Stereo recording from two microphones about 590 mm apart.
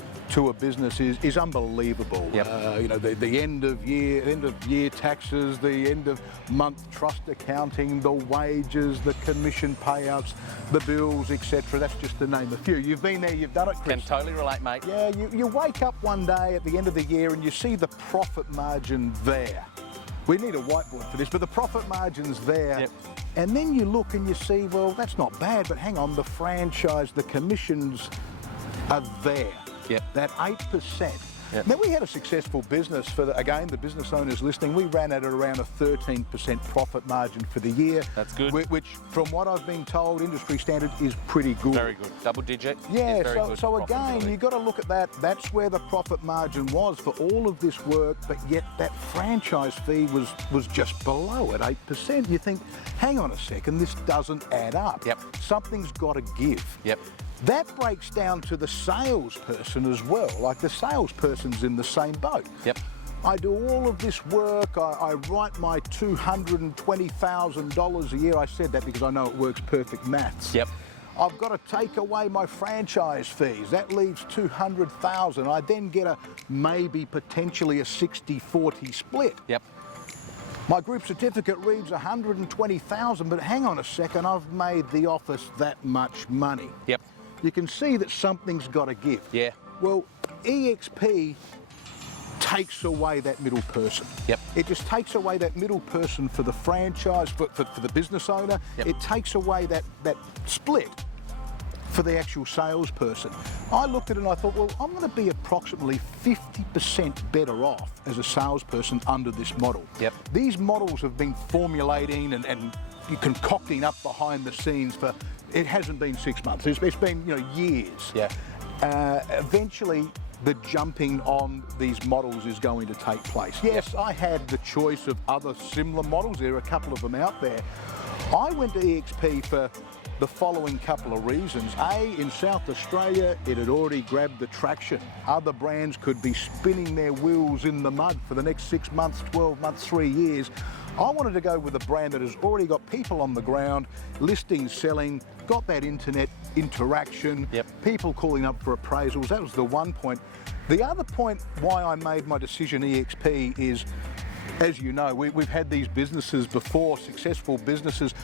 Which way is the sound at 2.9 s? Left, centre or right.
Left.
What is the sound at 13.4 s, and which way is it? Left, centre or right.
Speech, left.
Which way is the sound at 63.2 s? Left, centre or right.
Left.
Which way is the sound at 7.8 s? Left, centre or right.
Left.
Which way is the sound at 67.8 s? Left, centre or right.
Left.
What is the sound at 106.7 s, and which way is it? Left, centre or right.
Speech, left.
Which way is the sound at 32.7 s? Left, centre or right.
Left.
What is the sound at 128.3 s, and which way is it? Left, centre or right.
Speech, left.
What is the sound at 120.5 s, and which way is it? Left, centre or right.
Speech, left.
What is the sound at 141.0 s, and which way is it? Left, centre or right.
Speech, left.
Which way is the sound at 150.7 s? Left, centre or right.
Left.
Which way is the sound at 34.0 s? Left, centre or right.
Left.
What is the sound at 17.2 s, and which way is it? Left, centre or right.
Speech, left.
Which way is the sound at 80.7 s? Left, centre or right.
Left.